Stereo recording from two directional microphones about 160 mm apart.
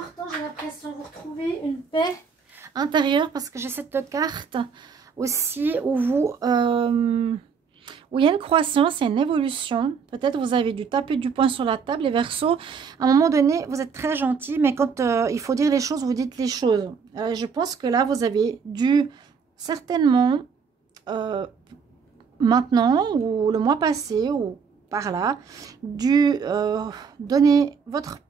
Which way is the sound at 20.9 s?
25° right (ahead or behind).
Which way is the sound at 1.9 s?
30° left (ahead or behind).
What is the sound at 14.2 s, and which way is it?
Speech, 15° right (ahead or behind).